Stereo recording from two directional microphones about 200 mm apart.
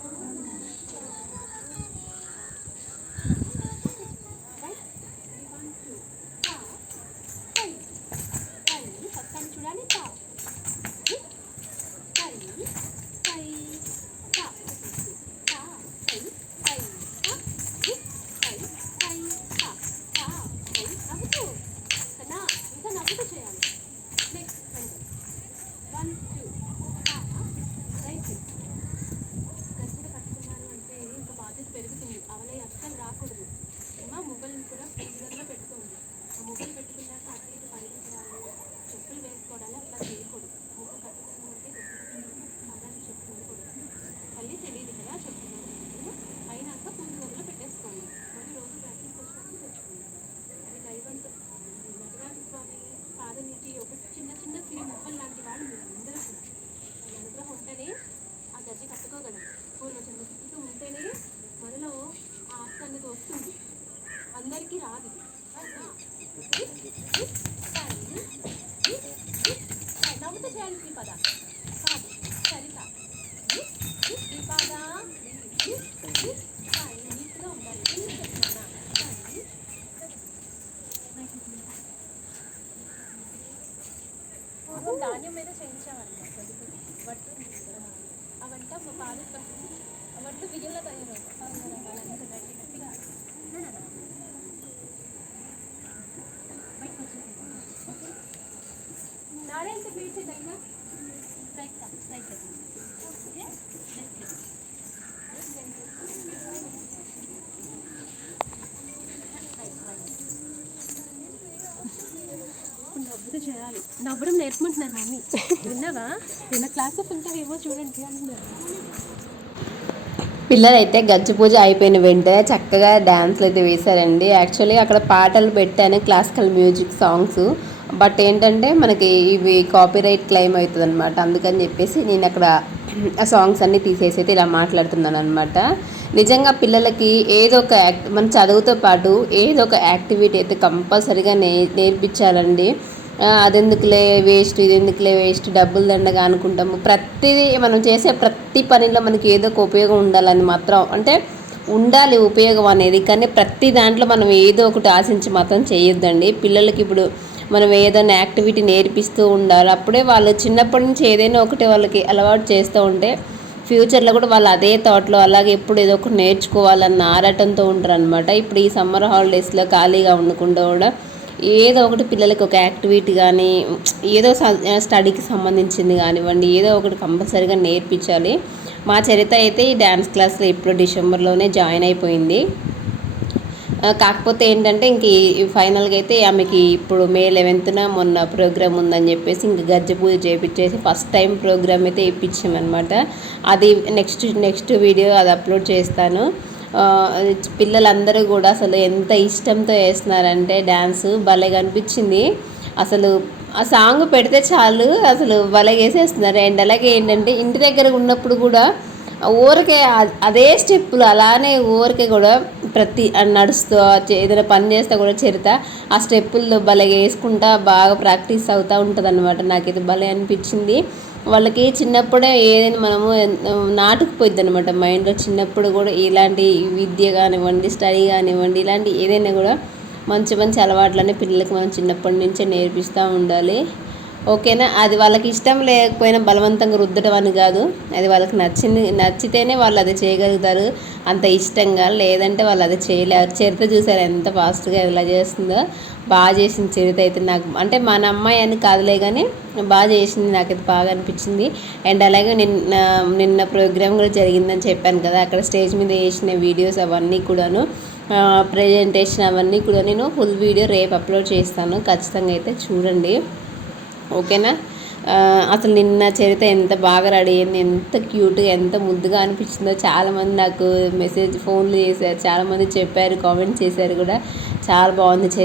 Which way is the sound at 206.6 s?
30° right (ahead or behind).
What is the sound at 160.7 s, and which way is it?
A woman's voice, 30° right (ahead or behind).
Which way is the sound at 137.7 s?
15° right (ahead or behind).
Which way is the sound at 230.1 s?
30° right (ahead or behind).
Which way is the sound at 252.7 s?
30° right (ahead or behind).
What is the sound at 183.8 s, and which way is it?
A woman's voice, 30° right (ahead or behind).